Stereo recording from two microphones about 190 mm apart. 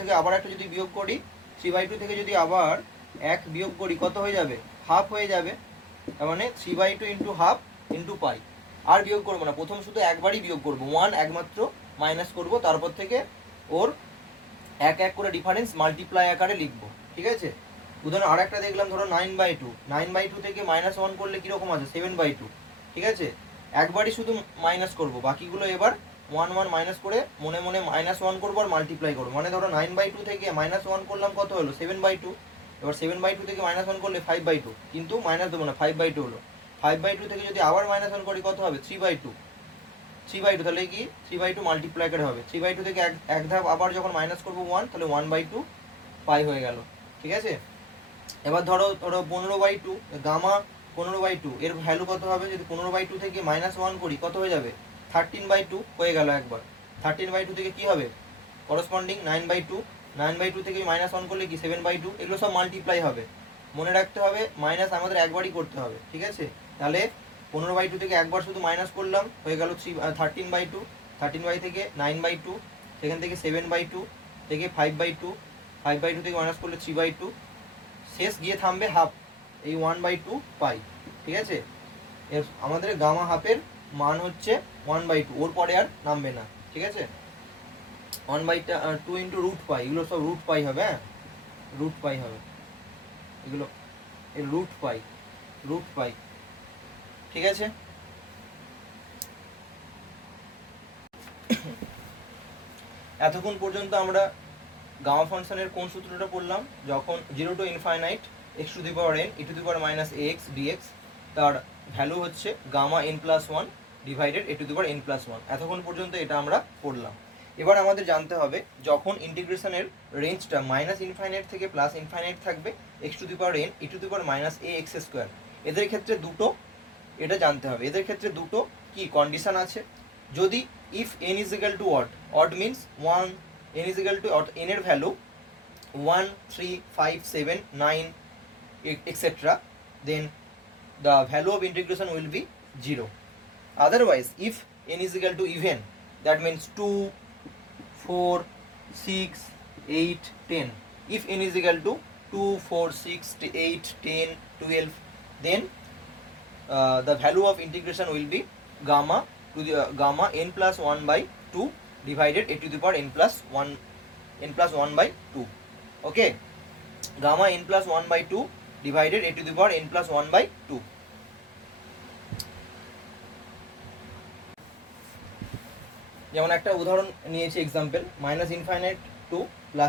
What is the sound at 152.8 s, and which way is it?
Speech, 40° right (ahead or behind).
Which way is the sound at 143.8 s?
50° right (ahead or behind).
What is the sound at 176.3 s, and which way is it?
Speech, 35° right (ahead or behind).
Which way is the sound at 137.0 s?
40° right (ahead or behind).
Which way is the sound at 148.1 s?
15° right (ahead or behind).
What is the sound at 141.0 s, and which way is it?
Speech, 40° right (ahead or behind).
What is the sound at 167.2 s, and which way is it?
Speech, 35° right (ahead or behind).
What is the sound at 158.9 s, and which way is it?
Speech, 30° right (ahead or behind).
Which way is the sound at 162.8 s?
35° right (ahead or behind).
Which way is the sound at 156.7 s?
35° right (ahead or behind).